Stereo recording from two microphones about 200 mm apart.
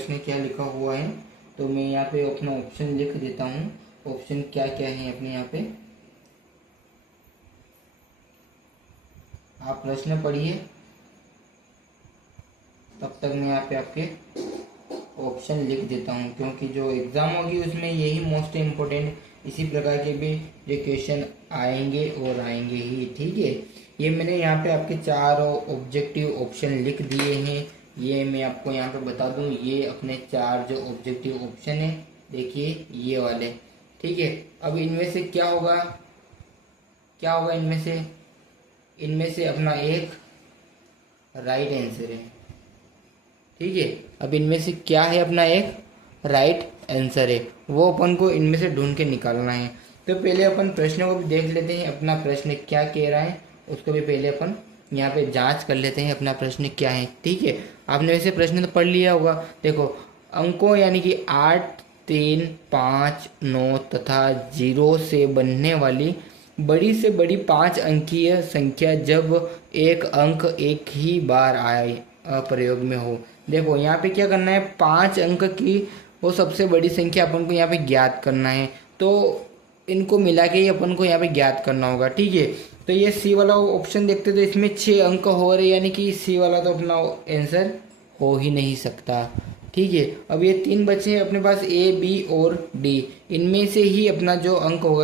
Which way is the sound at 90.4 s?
60° right (ahead or behind).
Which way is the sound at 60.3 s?
60° right (ahead or behind).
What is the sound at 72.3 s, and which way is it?
Speech, 50° right (ahead or behind).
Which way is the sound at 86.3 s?
60° right (ahead or behind).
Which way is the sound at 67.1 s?
60° right (ahead or behind).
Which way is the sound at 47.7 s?
40° right (ahead or behind).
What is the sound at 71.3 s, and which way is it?
Speech, 60° right (ahead or behind).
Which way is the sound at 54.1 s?
60° right (ahead or behind).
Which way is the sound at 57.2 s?
60° right (ahead or behind).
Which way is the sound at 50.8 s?
60° right (ahead or behind).